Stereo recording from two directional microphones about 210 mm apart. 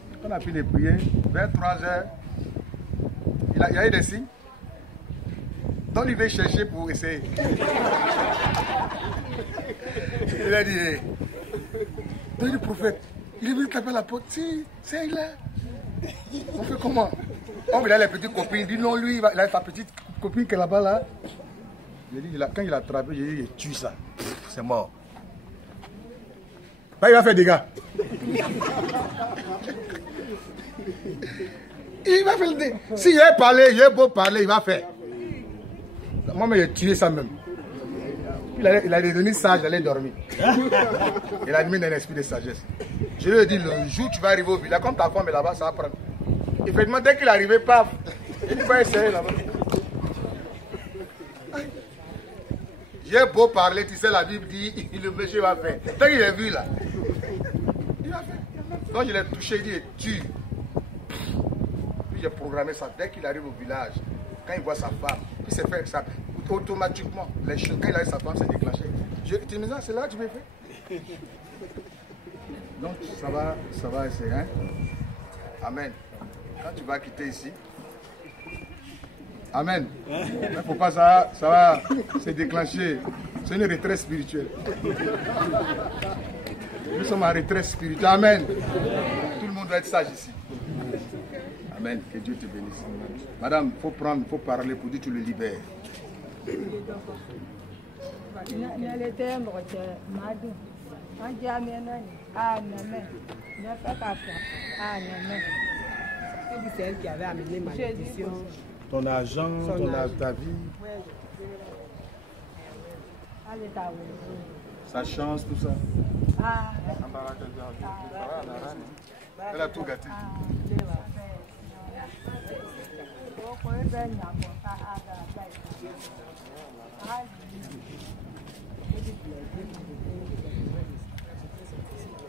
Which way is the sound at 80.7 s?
5° right (ahead or behind).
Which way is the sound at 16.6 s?
5° right (ahead or behind).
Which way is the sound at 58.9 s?
5° right (ahead or behind).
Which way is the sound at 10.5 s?
10° right (ahead or behind).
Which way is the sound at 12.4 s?
10° right (ahead or behind).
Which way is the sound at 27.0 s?
10° right (ahead or behind).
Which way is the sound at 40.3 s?
35° left (ahead or behind).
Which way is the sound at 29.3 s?
5° right (ahead or behind).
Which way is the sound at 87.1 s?
5° right (ahead or behind).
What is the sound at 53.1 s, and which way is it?
A man's voice, centre (ahead or behind).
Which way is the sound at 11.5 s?
25° left (ahead or behind).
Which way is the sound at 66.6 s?
5° right (ahead or behind).